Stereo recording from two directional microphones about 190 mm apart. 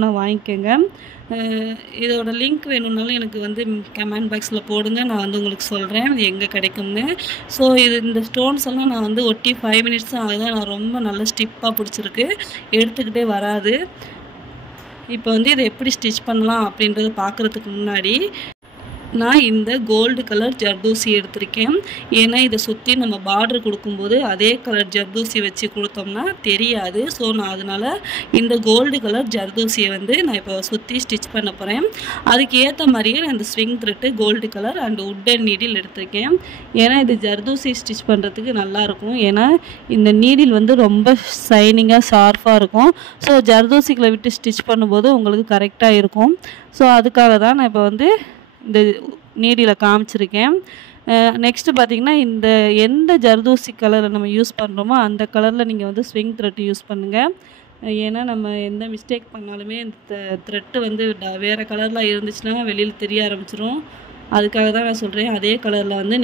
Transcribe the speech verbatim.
வாங்கிக்கோங்க. இதோட லிங்க் வேணும்னாலும் எனக்கு வந்து கமெண்ட் பாக்ஸில் போடுங்க, நான் வந்து உங்களுக்கு சொல்கிறேன் இது எங்கே கிடைக்கும்னு. ஸோ இது இந்த ஸ்டோன்ஸ் எல்லாம் நான் வந்து ஒட்டி ஃபைவ் மினிட்ஸ் தான் ஆகுது. நான் ரொம்ப நல்ல ஸ்டிப்பாக பிடிச்சிருக்கு, எடுத்துக்கிட்டே வராது. இப்போ வந்து இதை எப்படி ஸ்டிச் பண்ணலாம் அப்படின்றத பார்க்குறதுக்கு முன்னாடி நான் இந்த கோல்டு கலர் ஜர்தோசி எடுத்திருக்கேன். ஏன்னா இதை சுற்றி நம்ம பார்டர் கொடுக்கும்போது அதே கலர் ஜர்தோசி வச்சு கொடுத்தோம்னா தெரியாது. ஸோ நான் அதனால் இந்த கோல்டு கலர் ஜர்தோசியை வந்து நான் இப்போ சுற்றி ஸ்டிச் பண்ண போகிறேன். அதுக்கு ஏற்ற மாதிரியே நான் இந்த swing thread gold colour and wooden needle எடுத்திருக்கேன். ஏன்னா இது ஜர்தோசி ஸ்டிச் பண்ணுறதுக்கு நல்லாயிருக்கும். ஏன்னா இந்த நீடில் வந்து ரொம்ப ஷைனிங்காக ஷார்ப்பாக இருக்கும். ஸோ ஜர்தோசிகளை விட்டு ஸ்டிச் பண்ணும்போது உங்களுக்கு கரெக்டாக இருக்கும். ஸோ அதுக்காக தான் நான் இப்போ வந்து இந்த நீடியில் காமிச்சிருக்கேன். நெக்ஸ்ட்டு பார்த்திங்கன்னா இந்த எந்த ஜர்தோசி கலரில் நம்ம யூஸ் பண்ணுறோமோ அந்த கலரில் நீங்கள் வந்து ஸ்விங் த்ரெட்டு யூஸ் பண்ணுங்கள். ஏன்னா நம்ம எந்த மிஸ்டேக் பண்ணாலுமே இந்த த்ரெட்டு வந்து வேறு கலரில் இருந்துச்சுன்னா வெளியில் தெரிய ஆரம்பிச்சிடும். அதுக்காக தான் நான் சொல்கிறேன் அதே கலரில் வந்து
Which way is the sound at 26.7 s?
Centre (ahead or behind).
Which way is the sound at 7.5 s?
Centre (ahead or behind).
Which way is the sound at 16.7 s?
60° right (ahead or behind).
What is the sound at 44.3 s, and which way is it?
Speech, 55° right (ahead or behind).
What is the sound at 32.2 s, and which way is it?
Speech, 60° right (ahead or behind).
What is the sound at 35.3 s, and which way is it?
Speech, 55° right (ahead or behind).